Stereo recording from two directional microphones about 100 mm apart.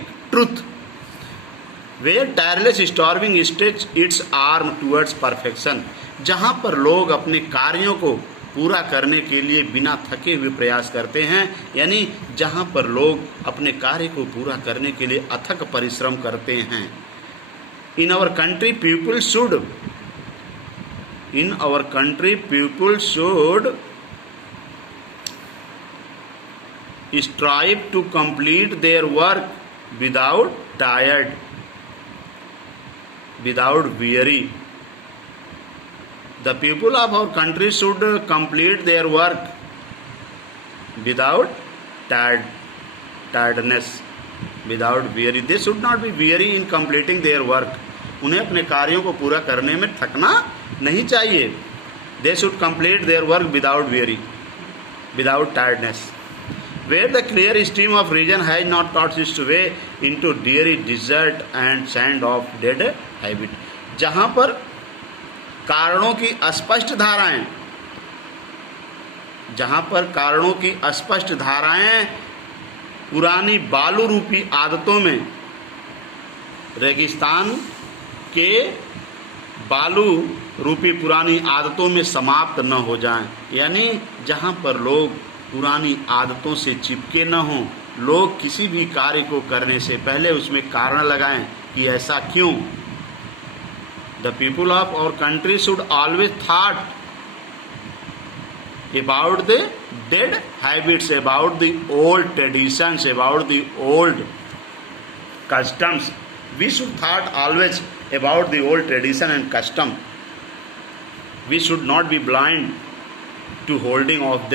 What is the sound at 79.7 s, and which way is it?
Speech, 70° left (ahead or behind).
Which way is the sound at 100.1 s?
50° left (ahead or behind).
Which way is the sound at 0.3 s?
40° left (ahead or behind).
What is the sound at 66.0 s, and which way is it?
Speech, 70° left (ahead or behind).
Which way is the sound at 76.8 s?
60° left (ahead or behind).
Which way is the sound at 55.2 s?
45° left (ahead or behind).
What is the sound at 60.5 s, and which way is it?
A man's voice, 60° left (ahead or behind).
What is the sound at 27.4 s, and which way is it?
A man's voice, 60° left (ahead or behind).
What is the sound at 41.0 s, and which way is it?
A man's voice, 45° left (ahead or behind).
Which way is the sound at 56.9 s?
60° left (ahead or behind).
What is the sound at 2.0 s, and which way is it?
A man's voice, 55° left (ahead or behind).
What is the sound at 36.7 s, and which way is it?
A man's voice, 55° left (ahead or behind).